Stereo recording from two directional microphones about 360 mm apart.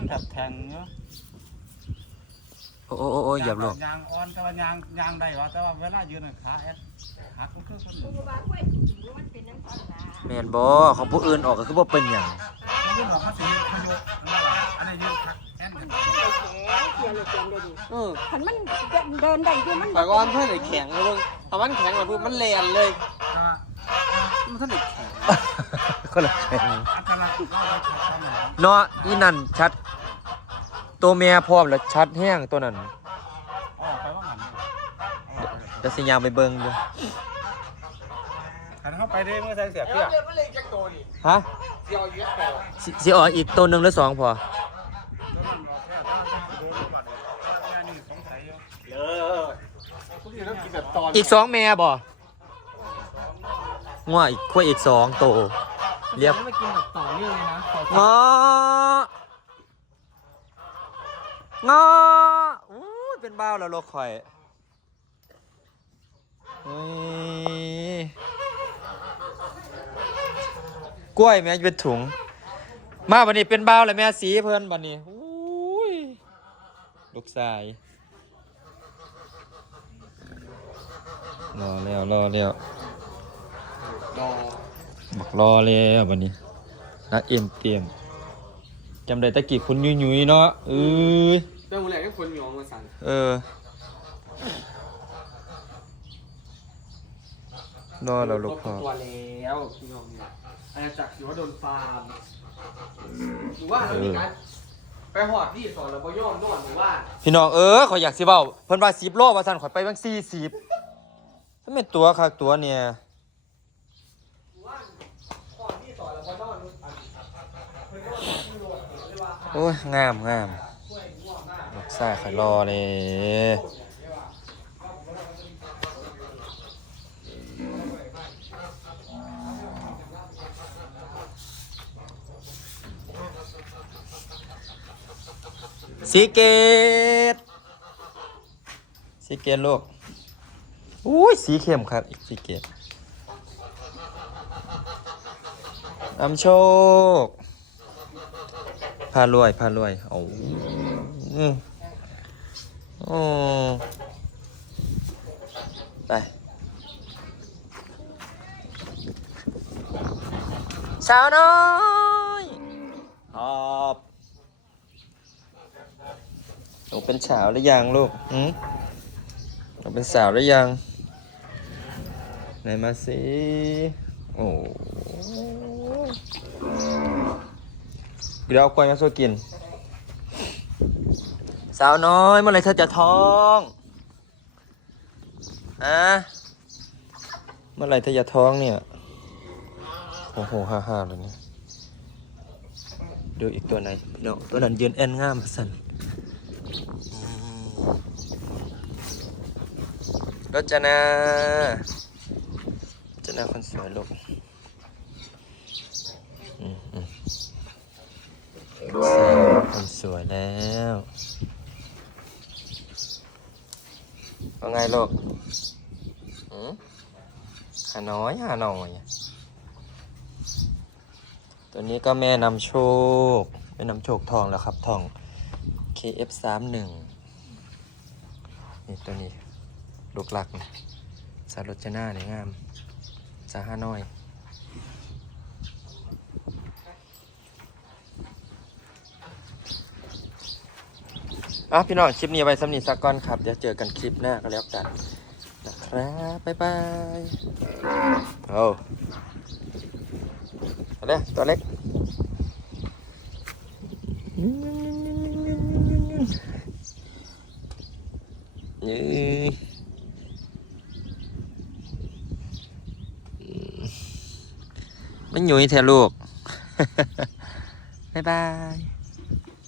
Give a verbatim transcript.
แบบแทงเนาะโอ้โอ้โอ้เหยียบลงยางอ่อนแต่ว่ายางยางได้หรอแต่ว่าเวลายืนขาแอดหักมันคือคนแมนบอของผู้อื่นออกก็คือว่าเป็นอย่างผู้อื่นออกเขาสิเขาโยกอันนี้ยืนหักแอดกันเออขันมันเดินได้คือมันแต่ก่อนเพื่อนเลยแข็งเลยมึงพอมันแข็งมาปุ๊บมันแลนเลยมันท่านเด็กแข็งก็เลยแข็งเนาะอีนั่นชัดตัวเมียพร้อมแล้วชัดแห้งตัวนั้นจะสิยามไปเบิ้งอยู่หันเข้าไปได้เมื่อใส่เสียเพี้ยฮะสิออกอีกตัวหนึ่งหรือสองพออีกสองแม่บ่ง่วอีกขั้วอีกสองโตเรียบไม่กินแบบต่อเนื่องเลยนะงองออู้เป็นบ้าแล้วโลกข่อยกล้วยแม่เป็นถุงมาวันนี้เป็นบ้าเลยแม่สีเพิ่นวันนี้อุ้ยลูกชายรอแล้วรอแล้วบอกรอแล้ววันนี้นักเอ็มเตรียมจำได้ตะกี้คุณยุยยุยเนาะเออเรื่องอะไรก็คนหยองมาสั่นเออรอเราลูกพอตัวแล้วพี่น้องเนี่ยอาณาจักรถือว่าโดนฟาร์มหรือว่าเรามีการไปหอดที่สอนเราบ่ย่อมนวดหรือว่าพี่น้องเออขออยากสิเบ้าเพิ่นว่าสิบโลว่าสั่นขอยไปบางสี่สิบถ้าเป็นตัวค่ะตัวเนี่ยโอ้ยงามงามลูกชายขอยรอเลยสีเกตสีเกตลูกอุ้ยสีเข้มครับอีกสีเกตน้ำโชคพารวยพารวยโอ้อืมโอ้ไปสาวน้อยหอบหนูเป็นสาวหรือยังลูกหืมหนูเป็นสาวหรือยังไหนมาสิโอ้เดี๋ยวเอากล้วยมาสู้กินสาวน้อยเมื่อไรเธอจะท้องอะเมื่อไรเธอจะท้องเนี่ยโอ้โหฮ่าฮ่าเลยเนี่ยดูอีกตัวไหนพี่น้องตัวนั้นยืนแอนง่ามสั่นรจนารจนาคนสวยลูกคนสวยแล้วว่าไงลูกหาน้อยหาหน่อยตัวนี้ก็แม่นำโชคแม่นำโชคทองแล้วครับทอง เค เอฟ สามสิบเอ็ด นี่ตัวนี้ลูกหลักสารรจนาเนี่ยงามสาห้าน้อยอ่ะพี่น้องคลิปนี้ไว้สำนีสักก้อนครับเดี๋ยวเจอกันคลิปหน้าก็แล้วกันนะครับบ๊ายบายโอ้อะไรตัวเล็กนี่มันอยู่ในแถวลูกบ๊ายบาย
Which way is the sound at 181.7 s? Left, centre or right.
Centre.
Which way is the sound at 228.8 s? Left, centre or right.
Centre.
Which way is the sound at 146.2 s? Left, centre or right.
Centre.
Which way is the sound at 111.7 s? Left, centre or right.
Centre.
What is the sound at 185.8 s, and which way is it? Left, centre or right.
Speech, centre.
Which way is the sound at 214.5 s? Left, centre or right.
Centre.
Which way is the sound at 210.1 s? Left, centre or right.
Centre.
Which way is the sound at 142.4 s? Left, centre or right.
Centre.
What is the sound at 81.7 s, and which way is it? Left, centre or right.
Speech, centre.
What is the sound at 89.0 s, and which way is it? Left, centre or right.
Speech, centre.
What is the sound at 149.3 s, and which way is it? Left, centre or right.
Speech, left.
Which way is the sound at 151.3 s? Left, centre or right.
Left.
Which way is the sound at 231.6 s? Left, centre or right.
Centre.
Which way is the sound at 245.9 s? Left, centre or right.
Centre.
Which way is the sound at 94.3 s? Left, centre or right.
Centre.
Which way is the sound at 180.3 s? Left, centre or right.
Left.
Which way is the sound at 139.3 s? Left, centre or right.
Centre.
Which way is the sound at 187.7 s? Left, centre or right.
Centre.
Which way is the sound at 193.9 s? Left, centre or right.
Left.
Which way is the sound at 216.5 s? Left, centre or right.
Centre.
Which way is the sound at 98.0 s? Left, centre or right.
Centre.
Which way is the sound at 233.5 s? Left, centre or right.
Centre.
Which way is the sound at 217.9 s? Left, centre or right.
Centre.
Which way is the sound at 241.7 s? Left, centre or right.
Centre.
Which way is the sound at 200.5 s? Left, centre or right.
Centre.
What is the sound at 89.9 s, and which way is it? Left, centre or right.
Speech, centre.